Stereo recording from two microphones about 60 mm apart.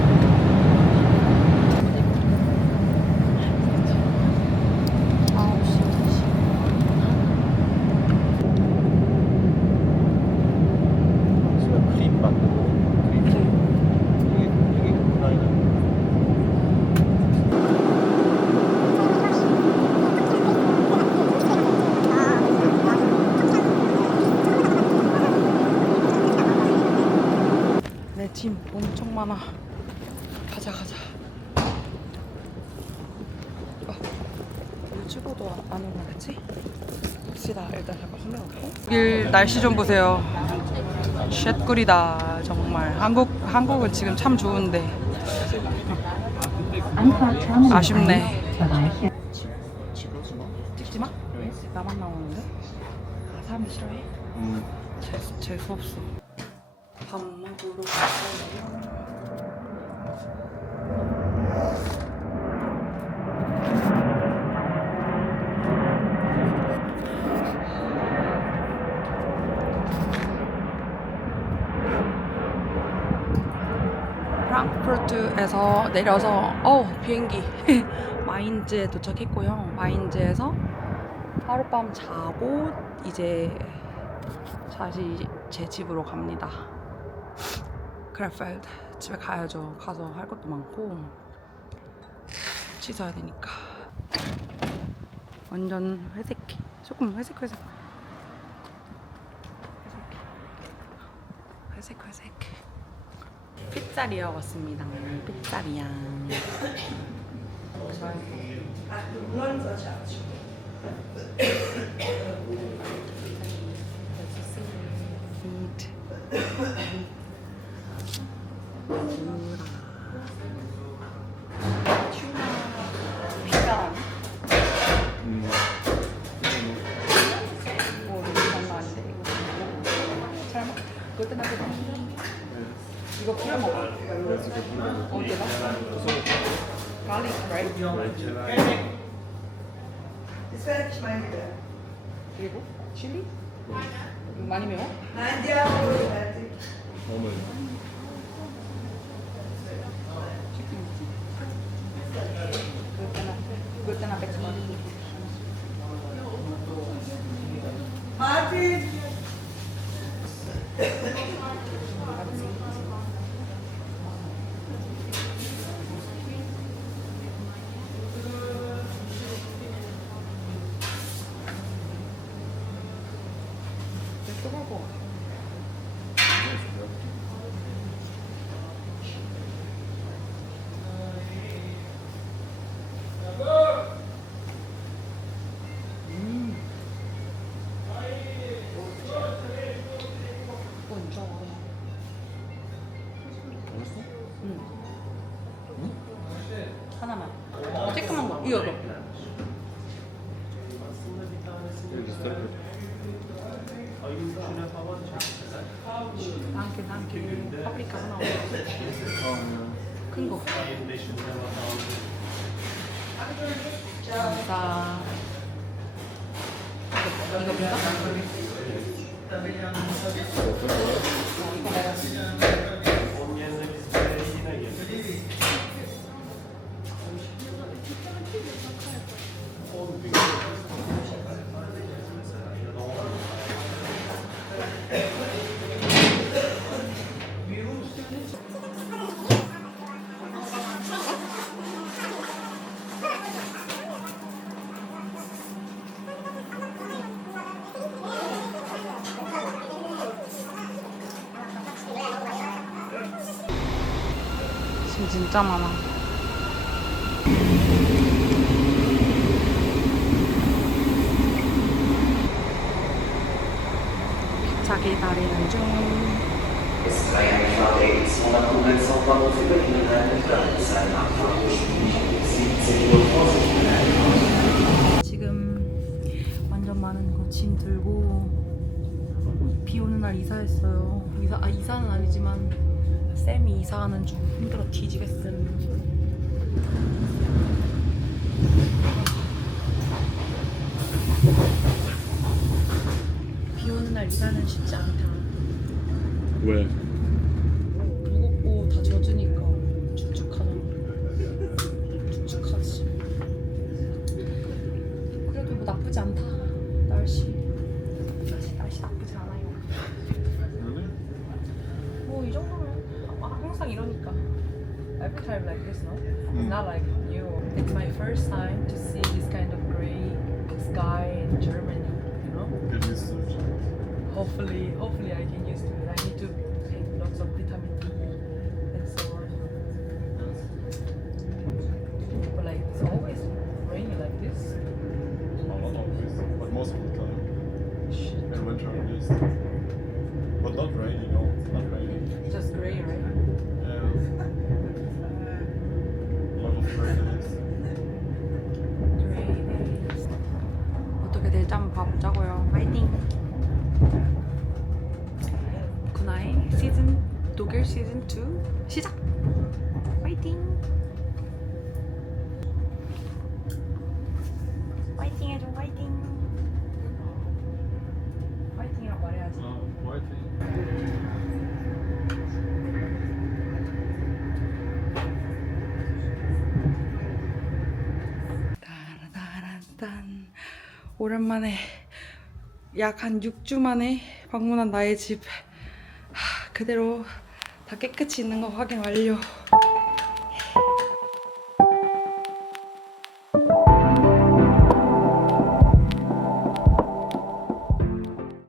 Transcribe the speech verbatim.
짐 엄청 많아. 가자 가자. 아, 유튜버도 안 오는 거지? 혹시나 일단 잠깐 설명할게. 여기 날씨 좀 보세요. 쉣꿀이다 정말. 한국 한국은 지금 참 좋은데 아쉽네. 찍지 마. 왜? 나만 나오는데? 아, 사람들 싫어해? 음. 재수 재수 없어. 밥 먹으러 가세요. 프랑크푸르트에서 내려서 어 비행기 마인즈에 도착했고요. 마인즈에서 하룻밤 자고 이제 다시 제 집으로 갑니다. 크레펠드 집에 가야죠. 가서 할 것도 많고 씻어야 되니까. 완전 회색해. 조금 회색 회색 회색 회색. 피자리아 왔습니다. 피자리아. 이거 뿌려 먹어. 어디다? Garlic, right? 그리고 칠리? 많이 매워? Guten Appetit. Martin. 뜨거워. 음. 먼저. 맛있어? 응. 응? 하나만. 쬐끄만 거. 이거 이거. Aslında bir tanesini ayın üçüne falan çekseler. Danke, danke. Paprika'nın alıyoruz. 큰 거. ayın beşinde alıyoruz. 감사. 이거 뭔가? Onun yerine biz de yine geliriz. on gün. 진짜 많아. 기차 기다리는 중. 지금 완전 많은 거 짐 들고 비 오는 날 이사했어요. 이사 아 이사는 아니지만. 쌤이 이사하는 중 힘들어 뒤지겠음. 비 오는 날 이사는 쉽지 않다. 왜? 무겁고 다 젖으니까 축축하잖아. 축축하지. 그래도 뭐 나쁘지 않다. 날씨 날씨, 날씨 나쁘지 않아요. 뭐 이 정도면 항상 이러니까. Every time like this, no? It's not like you. It's my first time to see this kind of gray sky in Germany, you know? Hopefully, hopefully I can use it. I need to take lots of vitamin D and so on. But like, it's always rainy like this. Well, not always, but most of the time. Shit. In winter at least. But not rainy, no. It's not raining. Just gray, right? 어떻게 될지 한번 봐보자고요. 파이팅! 구나의 시즌 독일 시즌 투 시작! 파이팅! 파이팅 해줘, 파이팅! 파이팅이라고 말해야지. 어, 파이팅! 오랜만에 약 한 육 주 만에 방문한 나의 집. 하, 그대로 다 깨끗이 있는 거 확인 완료.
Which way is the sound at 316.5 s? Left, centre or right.
Centre.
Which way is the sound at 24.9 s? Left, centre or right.
Centre.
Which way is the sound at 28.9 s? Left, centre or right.
Centre.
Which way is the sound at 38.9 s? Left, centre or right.
Centre.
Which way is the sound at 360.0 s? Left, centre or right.
Centre.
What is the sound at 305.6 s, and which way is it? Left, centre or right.
Music, centre.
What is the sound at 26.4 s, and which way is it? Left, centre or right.
Vehicle, centre.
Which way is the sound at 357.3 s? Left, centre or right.
Centre.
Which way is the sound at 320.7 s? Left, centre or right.
Centre.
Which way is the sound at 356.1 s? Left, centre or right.
Centre.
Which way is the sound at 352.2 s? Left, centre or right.
Centre.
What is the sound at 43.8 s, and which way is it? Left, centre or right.
Speech, centre.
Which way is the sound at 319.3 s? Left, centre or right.
Centre.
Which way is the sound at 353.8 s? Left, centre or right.
Left.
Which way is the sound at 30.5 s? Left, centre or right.
Centre.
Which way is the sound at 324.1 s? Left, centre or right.
Centre.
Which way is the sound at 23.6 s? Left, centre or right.
Centre.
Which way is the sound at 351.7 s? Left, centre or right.
Centre.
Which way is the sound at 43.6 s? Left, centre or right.
Left.